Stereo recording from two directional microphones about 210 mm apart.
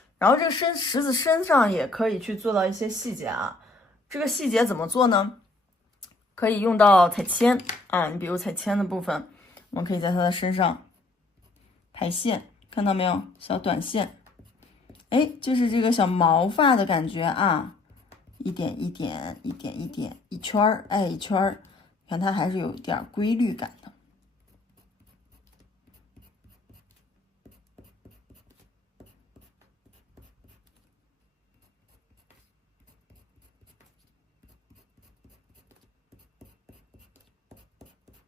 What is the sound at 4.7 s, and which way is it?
A woman's voice, 15° left (ahead or behind).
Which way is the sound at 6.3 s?
10° left (ahead or behind).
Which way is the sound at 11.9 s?
25° left (ahead or behind).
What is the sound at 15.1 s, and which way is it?
A woman's voice, 25° left (ahead or behind).